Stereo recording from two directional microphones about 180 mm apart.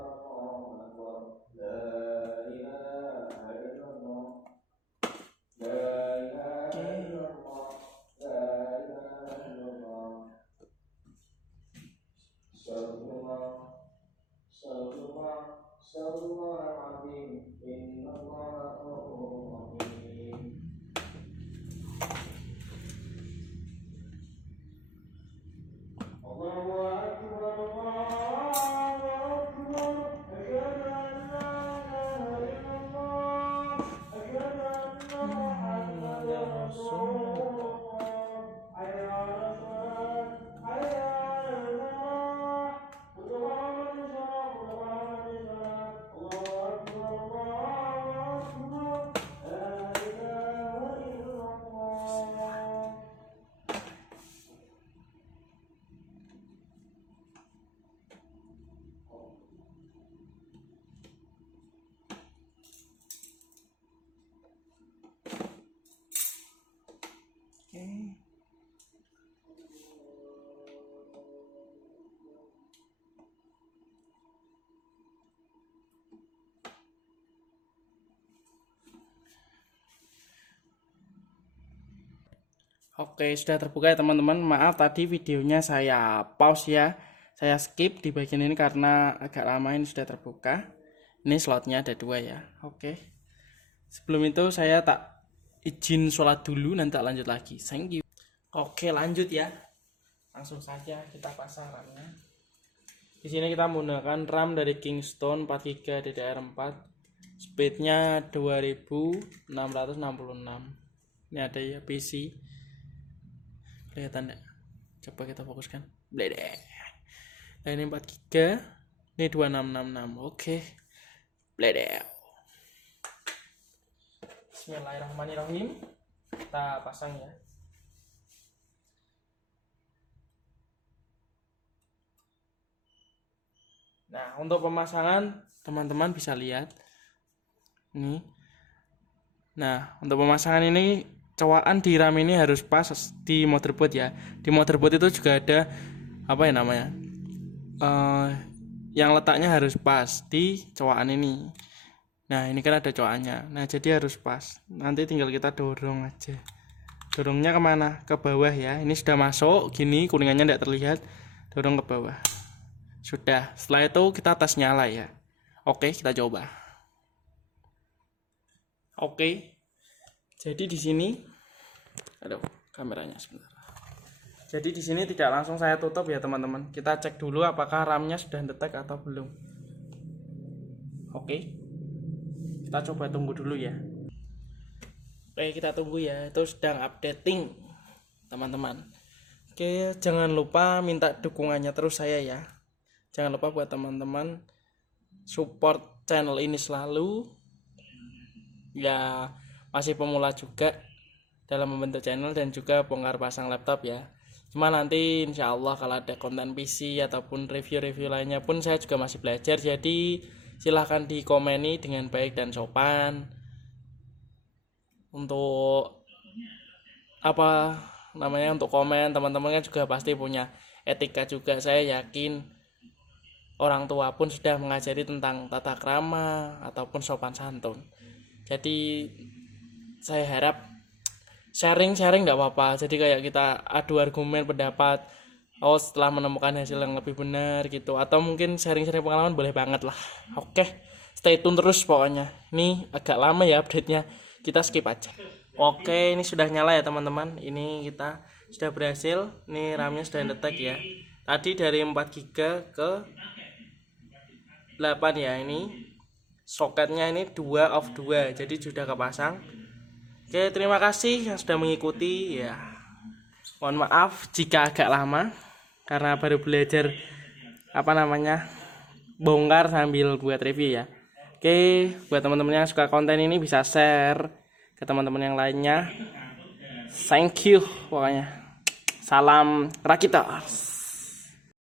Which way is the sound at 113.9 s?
50° left (ahead or behind).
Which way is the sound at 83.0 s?
50° left (ahead or behind).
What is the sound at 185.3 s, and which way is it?
Speech, 40° left (ahead or behind).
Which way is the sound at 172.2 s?
25° left (ahead or behind).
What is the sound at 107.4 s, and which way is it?
A man's voice, 45° left (ahead or behind).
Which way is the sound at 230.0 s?
30° left (ahead or behind).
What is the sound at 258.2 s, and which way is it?
Speech, centre (ahead or behind).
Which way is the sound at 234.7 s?
35° left (ahead or behind).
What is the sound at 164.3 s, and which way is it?
Speech, 60° left (ahead or behind).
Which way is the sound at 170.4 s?
35° left (ahead or behind).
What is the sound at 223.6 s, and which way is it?
Speech, 30° left (ahead or behind).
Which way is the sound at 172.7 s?
35° left (ahead or behind).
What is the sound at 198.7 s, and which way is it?
A man's voice, 30° left (ahead or behind).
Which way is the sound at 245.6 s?
5° left (ahead or behind).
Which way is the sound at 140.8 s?
55° left (ahead or behind).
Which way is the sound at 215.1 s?
35° left (ahead or behind).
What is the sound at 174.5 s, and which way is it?
Speech, 20° left (ahead or behind).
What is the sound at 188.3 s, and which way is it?
A man's voice, 40° left (ahead or behind).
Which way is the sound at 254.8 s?
Centre (ahead or behind).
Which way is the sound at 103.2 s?
25° left (ahead or behind).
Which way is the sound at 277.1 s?
5° right (ahead or behind).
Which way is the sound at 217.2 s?
35° left (ahead or behind).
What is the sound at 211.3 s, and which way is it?
Speech, 30° left (ahead or behind).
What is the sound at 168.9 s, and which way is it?
Speech, 45° left (ahead or behind).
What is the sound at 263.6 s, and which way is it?
Speech, 15° left (ahead or behind).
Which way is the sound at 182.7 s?
25° right (ahead or behind).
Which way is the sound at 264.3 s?
5° left (ahead or behind).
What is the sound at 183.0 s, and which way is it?
Speech, 5° right (ahead or behind).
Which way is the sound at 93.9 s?
45° left (ahead or behind).